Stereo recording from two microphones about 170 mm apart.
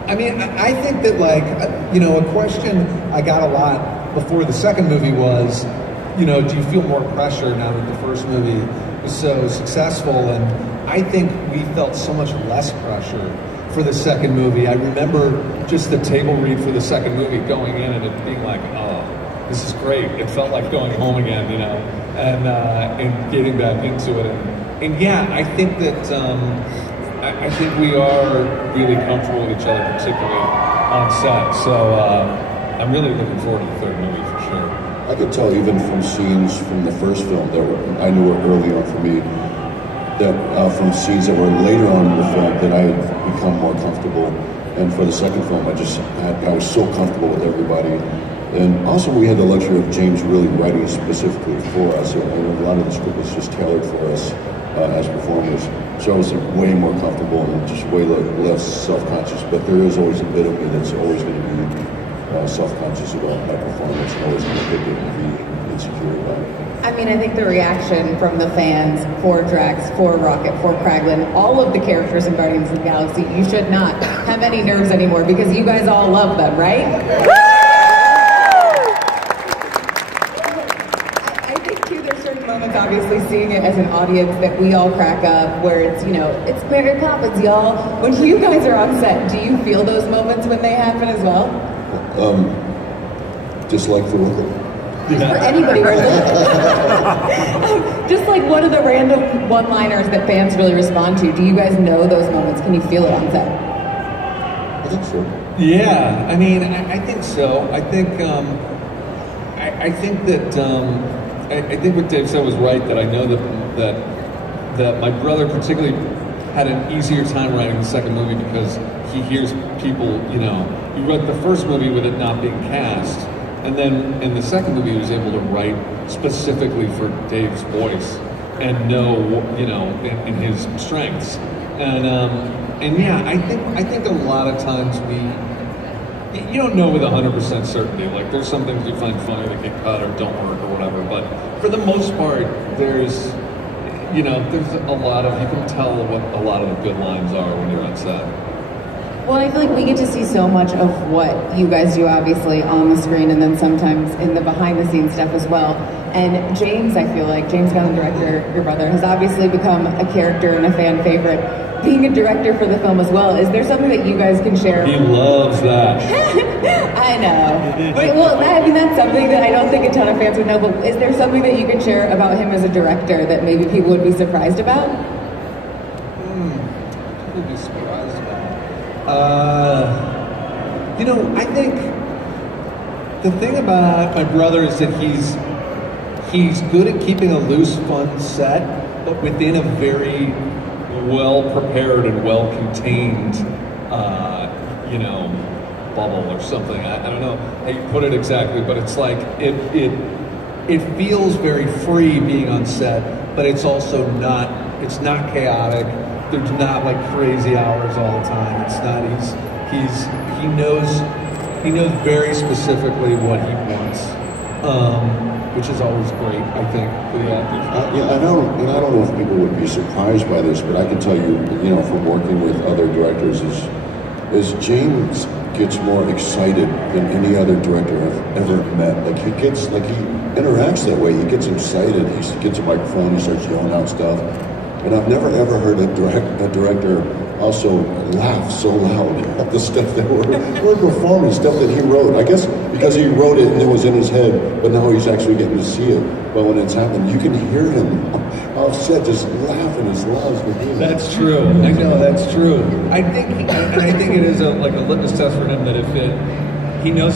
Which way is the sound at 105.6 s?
45° right (ahead or behind).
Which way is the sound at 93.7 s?
45° right (ahead or behind).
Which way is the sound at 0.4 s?
45° right (ahead or behind).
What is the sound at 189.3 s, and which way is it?
Speech, 40° right (ahead or behind).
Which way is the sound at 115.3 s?
40° right (ahead or behind).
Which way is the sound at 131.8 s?
45° right (ahead or behind).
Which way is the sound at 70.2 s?
50° right (ahead or behind).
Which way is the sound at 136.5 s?
45° right (ahead or behind).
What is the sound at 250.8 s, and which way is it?
A man's voice, 50° right (ahead or behind).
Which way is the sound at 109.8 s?
45° right (ahead or behind).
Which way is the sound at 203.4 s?
45° right (ahead or behind).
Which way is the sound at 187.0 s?
40° right (ahead or behind).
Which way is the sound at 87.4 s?
45° right (ahead or behind).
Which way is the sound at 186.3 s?
40° right (ahead or behind).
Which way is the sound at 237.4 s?
50° right (ahead or behind).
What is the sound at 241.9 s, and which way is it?
A man's voice, 50° right (ahead or behind).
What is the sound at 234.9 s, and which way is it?
A man's voice, 50° right (ahead or behind).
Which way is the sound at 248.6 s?
50° right (ahead or behind).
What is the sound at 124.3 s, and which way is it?
A man's voice, 45° right (ahead or behind).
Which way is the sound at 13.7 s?
45° right (ahead or behind).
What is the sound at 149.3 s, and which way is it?
A woman's voice, 40° right (ahead or behind).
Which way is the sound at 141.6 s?
45° right (ahead or behind).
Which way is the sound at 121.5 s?
45° right (ahead or behind).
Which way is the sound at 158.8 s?
40° right (ahead or behind).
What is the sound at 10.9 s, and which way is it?
A man's voice, 45° right (ahead or behind).